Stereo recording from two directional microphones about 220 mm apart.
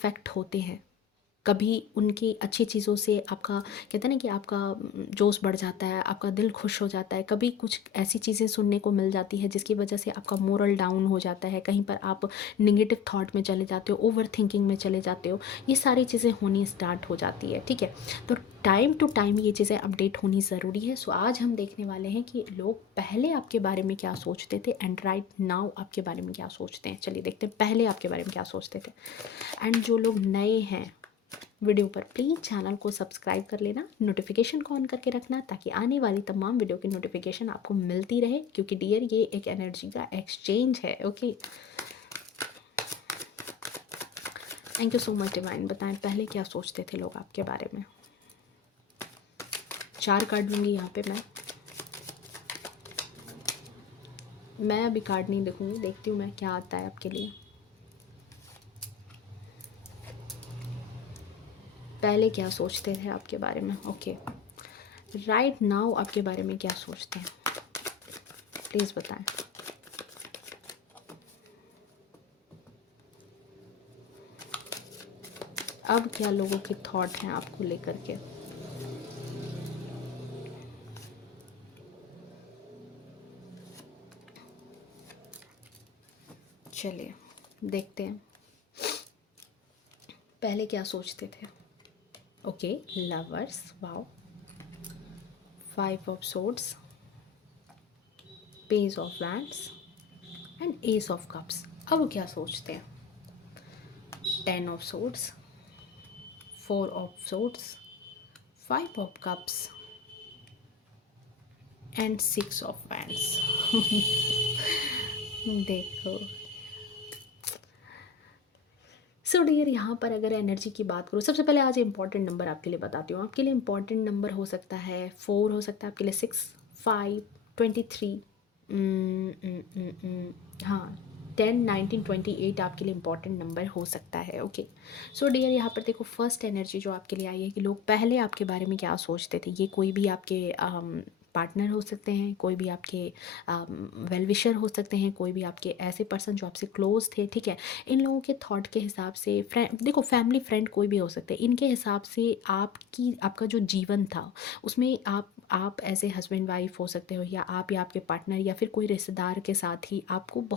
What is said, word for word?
Affect होते हैं, कभी उनकी अच्छी चीज़ों से आपका कहते हैं ना कि आपका जोश बढ़ जाता है, आपका दिल खुश हो जाता है, कभी कुछ ऐसी चीज़ें सुनने को मिल जाती है जिसकी वजह से आपका मोरल डाउन हो जाता है, कहीं पर आप नेगेटिव थॉट में चले जाते हो, ओवर थिंकिंग में चले जाते हो, ये सारी चीज़ें होनी स्टार्ट हो जाती है। ठीक है, तो टाइम टू टाइम ये चीज़ें अपडेट होनी ज़रूरी है। सो आज हम देखने वाले हैं कि लोग पहले आपके बारे में क्या सोचते थे एंड राइट नाउ आपके बारे में क्या सोचते हैं। चलिए देखते हैं पहले आपके बारे में क्या सोचते थे। एंड जो लोग नए हैं वीडियो पर, प्लीज़ चैनल को सब्सक्राइब कर लेना, नोटिफिकेशन को ऑन करके रखना ताकि आने वाली तमाम वीडियो की नोटिफिकेशन आपको मिलती रहे, क्योंकि डियर ये एक एनर्जी का एक्सचेंज है। Okay, thank you so much divine. बताएं पहले क्या सोचते थे लोग आपके बारे में। चार कार्ड लूँगी यहाँ पे मैं मैं अभी कार्ड नहीं देखूँगी, देखती हूँ मैं क्या आता है आपके लिए। पहले क्या सोचते थे आपके बारे में। ओके, राइट नाउ आपके बारे में क्या सोचते हैं, प्लीज़ बताएं। अब क्या लोगों की थॉट हैं आपको लेकर के। चलिए देखते हैं पहले क्या सोचते थे। Okay, lovers, wow, five of swords, page of wands and S of cups. अब क्या सोचते हैं। Ten of swords, four of swords, five of cups and six of wands. देखो सो डियर, यहाँ पर अगर एनर्जी की बात करूँ, सबसे पहले आज इंपॉर्टेंट नंबर आपके लिए बताती हूँ। आपके लिए इंपॉर्टेंट नंबर हो सकता है फोर, हो सकता है आपके लिए सिक्स, फाइव, ट्वेंटी थ्री, हाँ टेन, नाइनटीन, ट्वेंटी एट आपके लिए इंपॉर्टेंट नंबर हो सकता है। ओके सो डियर, यहाँ पर देखो फर्स्ट एनर्जी जो आपके लिए आई है कि लोग पहले आपके बारे में क्या सोचते थे। ये कोई भी आपके um, पार्टनर हो सकते हैं, कोई भी आपके वेल विशर हो सकते हैं, कोई भी आपके ऐसे पर्सन जो आपसे क्लोज थे। ठीक है, इन लोगों के थॉट के हिसाब से, फ्रेंड देखो फैमिली फ्रेंड कोई भी हो सकते हैं, इनके हिसाब से आपकी आपका जो जीवन था उसमें आप आप ऐसे हस्बैंड वाइफ हो सकते हो, या आप या आपके पार्टनर या फिर कोई रिश्तेदार के साथ ही आपको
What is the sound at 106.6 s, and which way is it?
A woman's voice, 45° left (ahead or behind).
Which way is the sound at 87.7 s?
45° left (ahead or behind).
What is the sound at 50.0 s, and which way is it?
Speech, 50° left (ahead or behind).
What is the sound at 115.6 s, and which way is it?
Speech, 40° left (ahead or behind).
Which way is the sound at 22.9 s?
45° left (ahead or behind).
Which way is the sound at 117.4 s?
50° left (ahead or behind).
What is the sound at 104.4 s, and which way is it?
A woman's voice, 45° left (ahead or behind).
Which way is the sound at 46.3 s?
50° left (ahead or behind).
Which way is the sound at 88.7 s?
45° left (ahead or behind).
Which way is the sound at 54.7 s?
50° left (ahead or behind).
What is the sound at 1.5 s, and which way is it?
Speech, 50° left (ahead or behind).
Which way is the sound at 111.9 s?
45° left (ahead or behind).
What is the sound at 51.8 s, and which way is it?
Shuffling cards, 10° left (ahead or behind).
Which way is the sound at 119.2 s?
50° left (ahead or behind).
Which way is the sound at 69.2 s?
15° left (ahead or behind).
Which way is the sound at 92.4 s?
50° left (ahead or behind).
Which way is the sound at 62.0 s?
50° left (ahead or behind).